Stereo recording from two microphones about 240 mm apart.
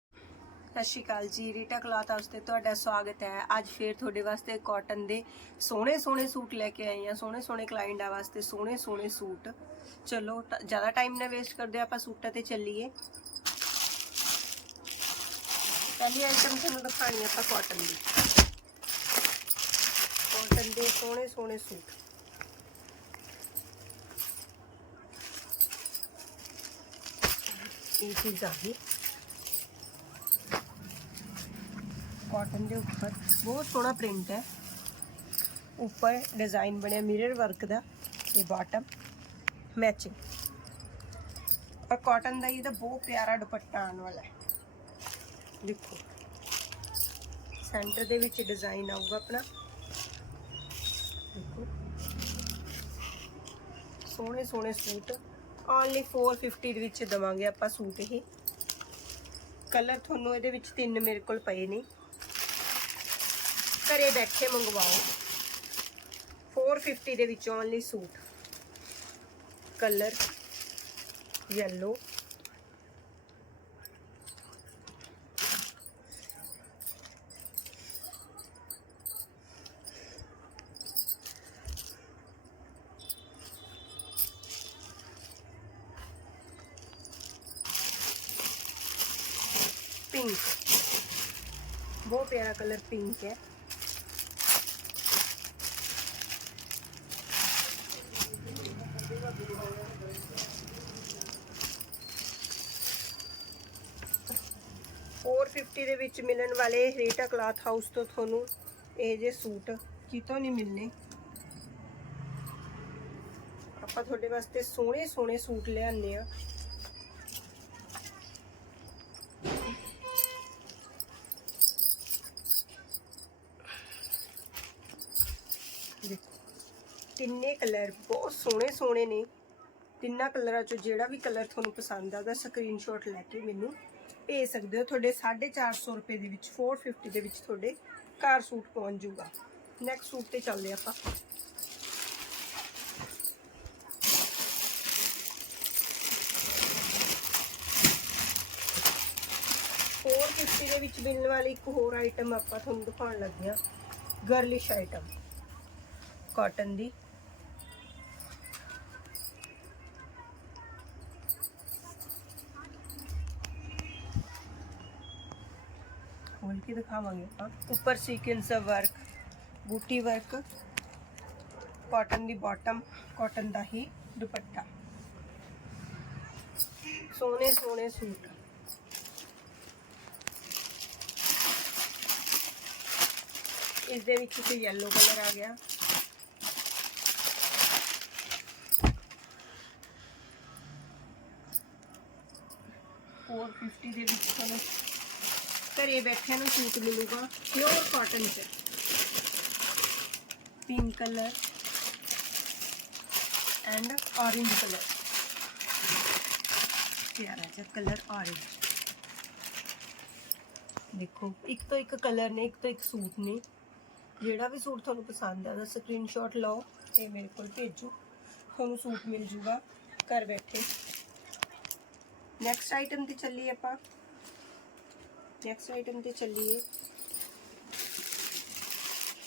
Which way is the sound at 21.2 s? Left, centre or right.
Centre.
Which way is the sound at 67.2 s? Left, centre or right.
Centre.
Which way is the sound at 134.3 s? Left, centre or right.
Centre.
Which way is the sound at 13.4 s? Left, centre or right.
Left.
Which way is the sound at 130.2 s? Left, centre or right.
Centre.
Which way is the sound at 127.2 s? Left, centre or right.
Centre.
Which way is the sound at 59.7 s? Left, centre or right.
Left.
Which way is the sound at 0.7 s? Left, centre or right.
Centre.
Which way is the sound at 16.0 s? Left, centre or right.
Centre.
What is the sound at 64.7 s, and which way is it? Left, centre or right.
Speech, left.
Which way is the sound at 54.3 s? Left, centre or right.
Centre.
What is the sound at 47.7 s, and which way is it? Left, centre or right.
Speech, centre.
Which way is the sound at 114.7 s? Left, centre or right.
Centre.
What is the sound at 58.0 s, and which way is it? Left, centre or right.
Speech, left.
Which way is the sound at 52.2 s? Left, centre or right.
Centre.